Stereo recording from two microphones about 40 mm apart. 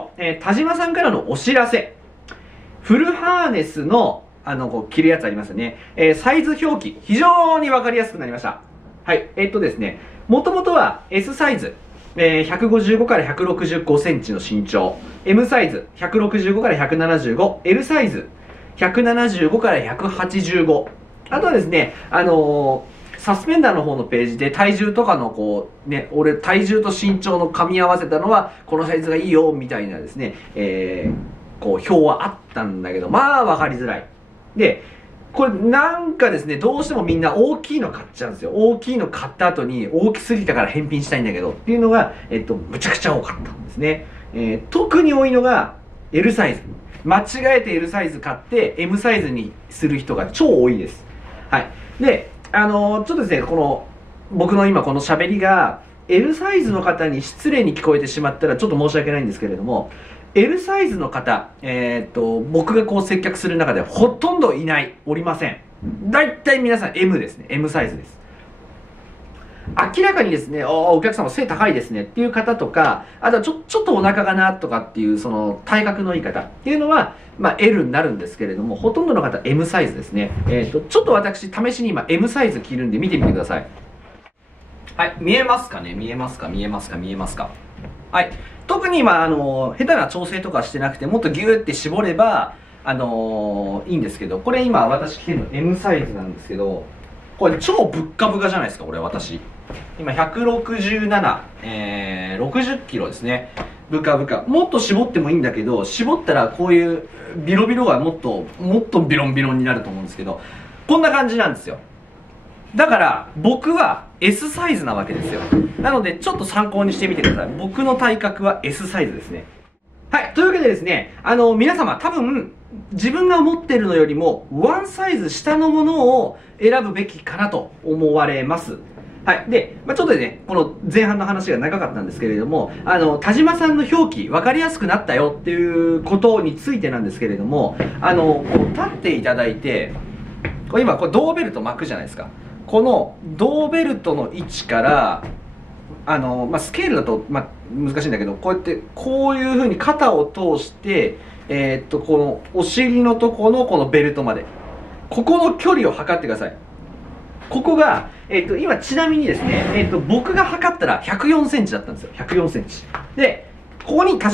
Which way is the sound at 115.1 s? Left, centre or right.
Left.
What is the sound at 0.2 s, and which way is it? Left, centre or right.
A man's voice, centre.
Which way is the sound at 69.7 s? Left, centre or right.
Centre.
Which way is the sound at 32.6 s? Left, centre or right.
Centre.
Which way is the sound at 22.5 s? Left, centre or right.
Right.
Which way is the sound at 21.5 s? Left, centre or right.
Centre.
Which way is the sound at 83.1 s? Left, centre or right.
Centre.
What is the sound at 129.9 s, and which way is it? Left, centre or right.
Speech, centre.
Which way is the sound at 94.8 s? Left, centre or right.
Right.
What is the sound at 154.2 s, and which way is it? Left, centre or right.
Speech, centre.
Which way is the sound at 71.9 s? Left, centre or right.
Centre.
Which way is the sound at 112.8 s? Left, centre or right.
Centre.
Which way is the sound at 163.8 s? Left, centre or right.
Centre.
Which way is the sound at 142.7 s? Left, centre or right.
Centre.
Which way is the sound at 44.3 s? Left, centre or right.
Centre.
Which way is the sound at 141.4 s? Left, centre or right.
Centre.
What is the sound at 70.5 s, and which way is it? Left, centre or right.
Speech, centre.